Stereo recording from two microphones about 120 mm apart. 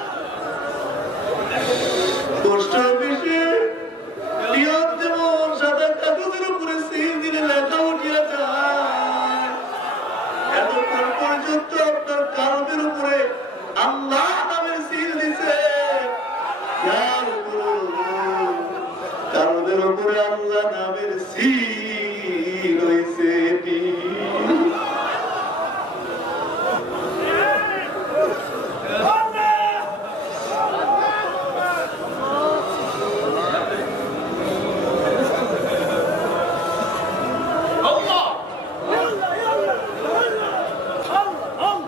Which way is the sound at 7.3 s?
10° left (ahead or behind).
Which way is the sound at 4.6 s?
10° left (ahead or behind).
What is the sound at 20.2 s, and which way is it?
Mantra, 5° left (ahead or behind).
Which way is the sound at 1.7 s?
10° left (ahead or behind).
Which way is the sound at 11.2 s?
10° left (ahead or behind).